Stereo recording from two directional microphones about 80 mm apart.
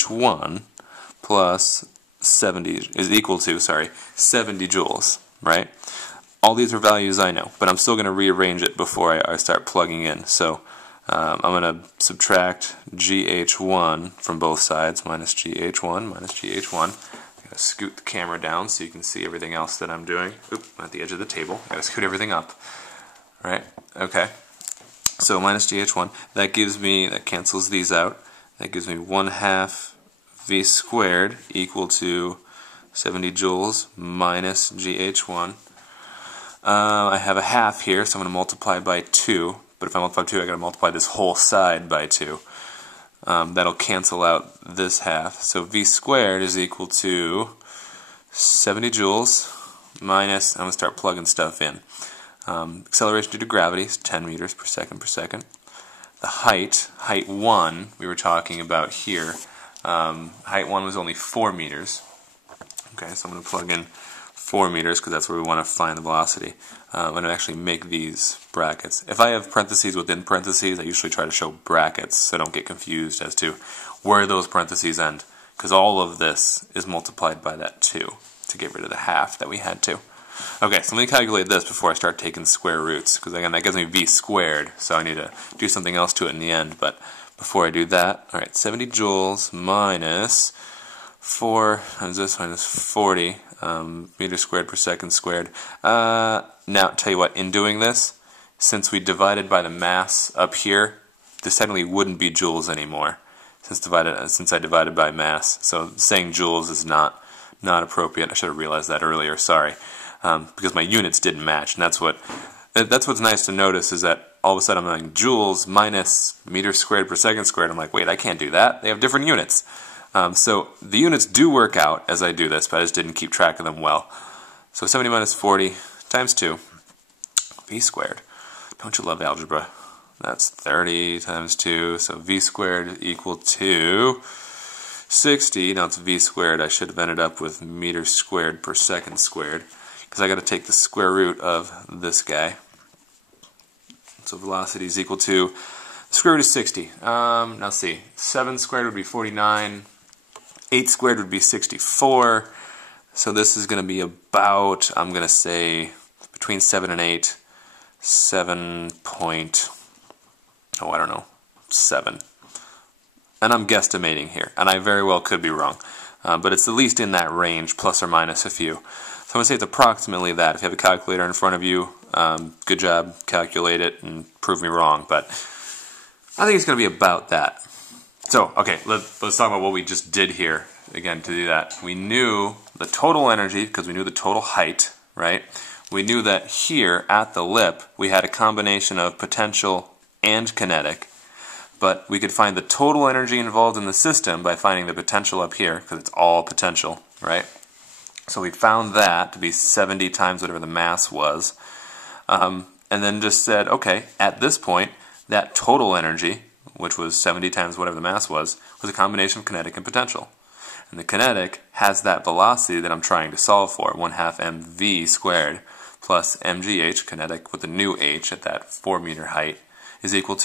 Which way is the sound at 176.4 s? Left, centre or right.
Left.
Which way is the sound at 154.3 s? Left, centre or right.
Left.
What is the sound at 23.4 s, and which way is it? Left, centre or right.
Speech, centre.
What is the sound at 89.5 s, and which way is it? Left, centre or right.
Speech, left.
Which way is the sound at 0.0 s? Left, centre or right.
Left.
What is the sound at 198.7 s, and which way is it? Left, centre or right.
Speech, left.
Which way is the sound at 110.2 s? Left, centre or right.
Left.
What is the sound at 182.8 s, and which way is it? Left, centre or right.
Speech, left.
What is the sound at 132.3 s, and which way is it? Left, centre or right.
Speech, left.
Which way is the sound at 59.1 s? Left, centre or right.
Centre.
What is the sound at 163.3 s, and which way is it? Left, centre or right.
Speech, left.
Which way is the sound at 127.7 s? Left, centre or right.
Left.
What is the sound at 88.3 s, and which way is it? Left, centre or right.
Speech, left.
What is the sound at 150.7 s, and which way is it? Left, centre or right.
Speech, left.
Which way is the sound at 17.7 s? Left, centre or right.
Centre.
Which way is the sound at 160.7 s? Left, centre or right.
Left.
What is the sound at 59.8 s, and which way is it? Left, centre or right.
Speech, left.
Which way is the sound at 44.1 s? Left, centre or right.
Left.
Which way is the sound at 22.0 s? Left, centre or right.
Centre.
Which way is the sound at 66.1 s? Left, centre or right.
Left.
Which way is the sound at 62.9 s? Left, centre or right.
Left.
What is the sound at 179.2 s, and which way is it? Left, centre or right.
Speech, centre.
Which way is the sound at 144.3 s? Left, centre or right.
Left.